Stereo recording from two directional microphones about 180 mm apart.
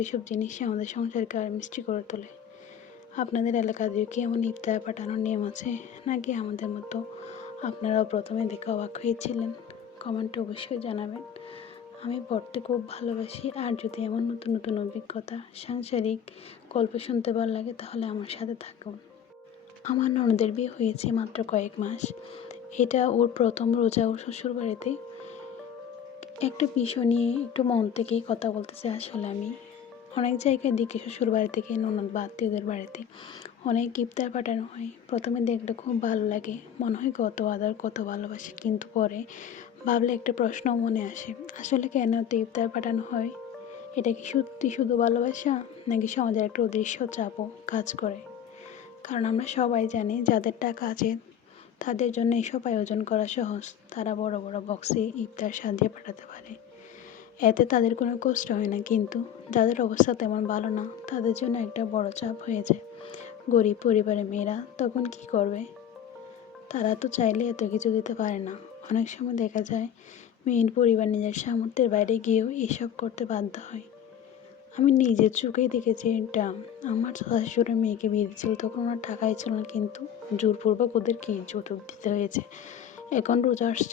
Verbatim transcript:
এসব জিনিসই আমাদের সংসারকে আর মিষ্টি করে তোলে। আপনাদের এলাকাতেও কি এমন ইফতার পাঠানোর নিয়ম আছে, নাকি আমাদের মতো আপনারাও প্রথমে দেখে অবাক হয়েছিলেন? কমেন্টে অবশ্যই জানাবেন। আমি পড়তে খুব ভালোবাসি, আর যদি এমন নতুন নতুন অভিজ্ঞতা, সাংসারিক গল্প শুনতে ভালো লাগে তাহলে আমার সাথে থাকুন। আমার ননদের বিয়ে হয়েছে মাত্র কয়েক মাস। এটা ওর প্রথম রোজা ওর শ্বশুর বাড়িতে। একটা বিষয় নিয়ে একটু মন থেকেই কথা বলতে চাই। আসলে আমি অনেক জায়গায় দেখি শ্বশুর বাড়ি থেকে ননদ বা আত্মীয়দের বাড়িতে অনেক ইফতার পাঠানো হয়। প্রথমে দেখলে খুব ভালো লাগে, মনে হয় কত আদর কত ভালোবাসে, কিন্তু পরে ভাবলে একটা প্রশ্ন মনে আসে, আসলে কেন তো ইফতার পাঠানো হয়? এটা কি সত্যি শুধু ভালোবাসা, নাকি সমাজের একটা অদৃশ্য চাপও কাজ করে? কারণ আমরা সবাই জানি যাদের টাকা আছে তাদের জন্য এসব আয়োজন করা সহজ। তারা বড় বড় বক্সে ইফতার সাজিয়ে পাঠাতে পারে, এতে তাদের কোনো কষ্ট হয় না। কিন্তু যাদের অবস্থা তেমন ভালো না, তাদের জন্য একটা বড় চাপ হয়ে যায়। গরিব পরিবারের মেয়েরা তখন কি করবে? তারা তো চাইলে এত কিছু দিতে পারে না। অনেক সময় দেখা যায় মেয়ের পরিবার নিজের সামর্থ্যের বাইরে গিয়েও এসব করতে বাধ্য হয়। আমি নিজের চোখেই দেখেছি এটা। আমার শাশুড়ির মেয়েকে বিয়ে দিচ্ছিল, তখন ওনার টাকাই ছিল না, কিন্তু জোরপূর্বক ওদেরকে যৌতুক দিতে হয়েছে। এখন রোজা আসছে,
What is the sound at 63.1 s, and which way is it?
Speech, 40° left (ahead or behind).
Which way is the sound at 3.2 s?
45° left (ahead or behind).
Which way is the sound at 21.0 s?
35° left (ahead or behind).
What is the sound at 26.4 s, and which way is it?
Speech, 35° left (ahead or behind).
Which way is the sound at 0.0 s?
40° left (ahead or behind).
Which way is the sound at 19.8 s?
40° left (ahead or behind).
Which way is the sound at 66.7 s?
40° left (ahead or behind).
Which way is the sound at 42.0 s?
45° left (ahead or behind).